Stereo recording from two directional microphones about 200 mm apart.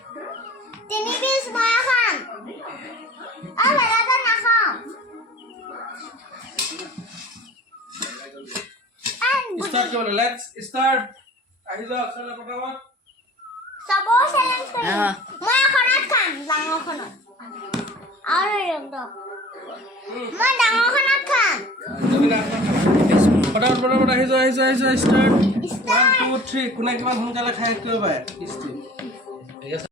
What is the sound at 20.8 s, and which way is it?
A child's voice, 5° left (ahead or behind).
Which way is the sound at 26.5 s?
35° right (ahead or behind).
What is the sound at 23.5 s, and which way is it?
Speech, 55° right (ahead or behind).